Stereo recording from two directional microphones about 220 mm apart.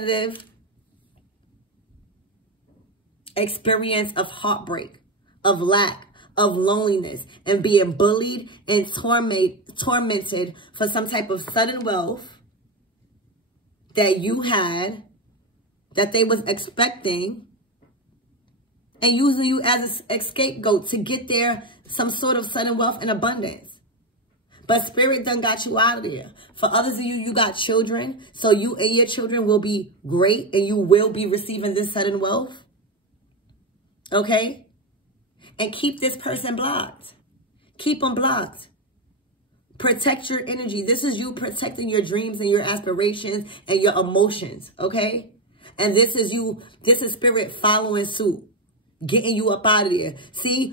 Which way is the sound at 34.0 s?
20° left (ahead or behind).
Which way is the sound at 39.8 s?
25° left (ahead or behind).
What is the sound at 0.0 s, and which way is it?
Speech, 25° left (ahead or behind).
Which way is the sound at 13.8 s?
20° left (ahead or behind).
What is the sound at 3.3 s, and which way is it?
Speech, 25° left (ahead or behind).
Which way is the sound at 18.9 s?
25° left (ahead or behind).